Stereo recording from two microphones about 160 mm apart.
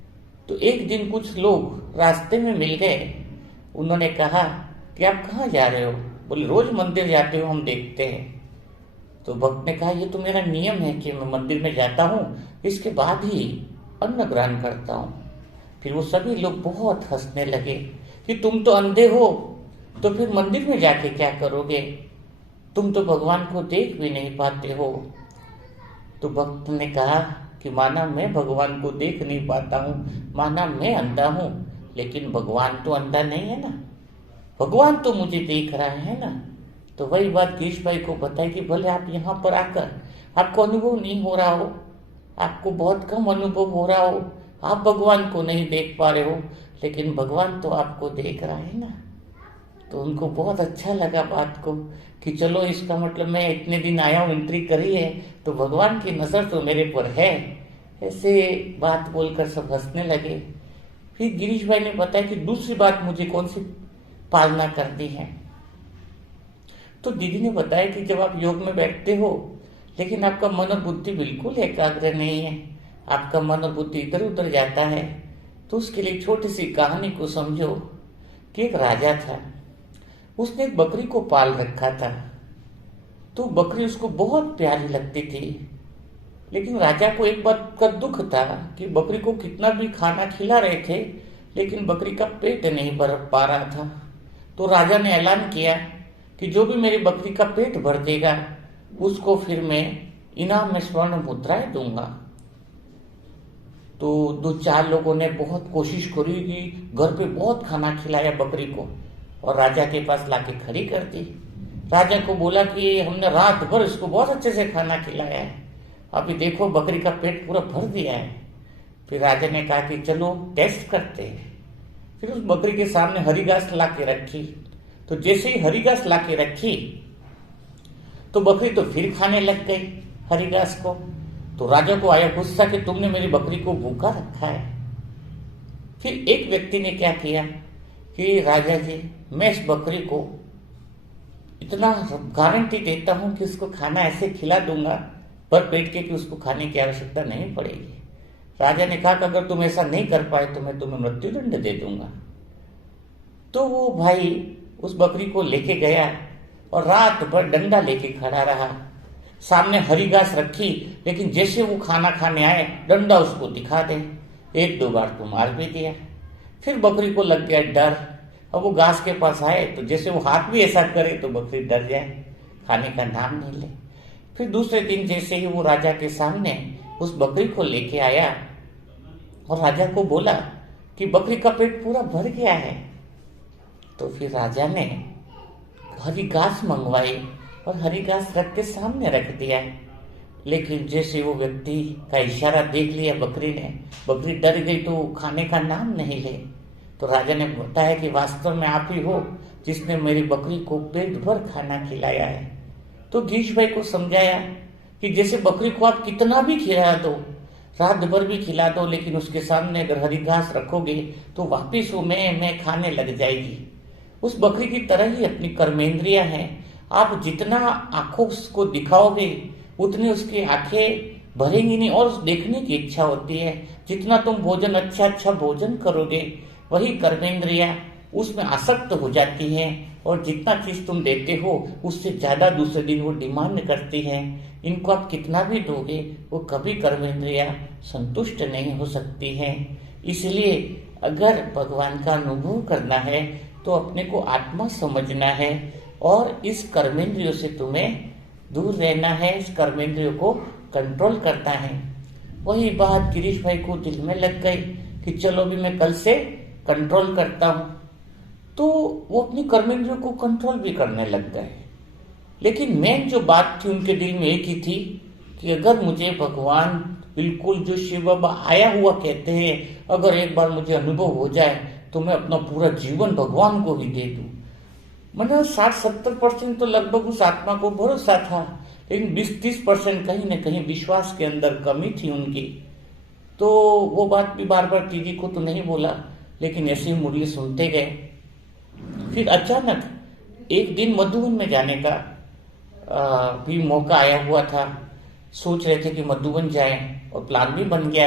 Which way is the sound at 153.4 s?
35° right (ahead or behind).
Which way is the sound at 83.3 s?
35° right (ahead or behind).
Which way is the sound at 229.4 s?
35° right (ahead or behind).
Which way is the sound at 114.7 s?
35° right (ahead or behind).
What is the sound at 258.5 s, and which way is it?
A man's voice, 35° right (ahead or behind).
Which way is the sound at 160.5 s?
35° right (ahead or behind).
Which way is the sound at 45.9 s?
35° right (ahead or behind).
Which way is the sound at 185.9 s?
35° right (ahead or behind).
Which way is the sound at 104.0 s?
35° right (ahead or behind).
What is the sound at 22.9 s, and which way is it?
Speech, 35° right (ahead or behind).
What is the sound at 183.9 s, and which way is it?
A man's voice, 40° right (ahead or behind).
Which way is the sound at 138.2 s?
35° right (ahead or behind).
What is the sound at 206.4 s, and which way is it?
A man's voice, 35° right (ahead or behind).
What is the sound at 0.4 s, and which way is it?
Speech, 35° right (ahead or behind).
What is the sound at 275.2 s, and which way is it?
Speech, 35° right (ahead or behind).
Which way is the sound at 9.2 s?
35° right (ahead or behind).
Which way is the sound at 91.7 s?
35° right (ahead or behind).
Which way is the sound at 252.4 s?
35° right (ahead or behind).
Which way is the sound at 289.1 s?
35° right (ahead or behind).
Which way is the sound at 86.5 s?
35° right (ahead or behind).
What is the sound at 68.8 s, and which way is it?
A man's voice, 35° right (ahead or behind).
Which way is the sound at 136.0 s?
35° right (ahead or behind).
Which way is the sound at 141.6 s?
40° right (ahead or behind).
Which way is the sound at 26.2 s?
35° right (ahead or behind).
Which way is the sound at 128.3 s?
35° right (ahead or behind).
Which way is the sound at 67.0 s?
35° right (ahead or behind).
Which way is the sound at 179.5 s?
35° right (ahead or behind).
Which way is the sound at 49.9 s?
35° right (ahead or behind).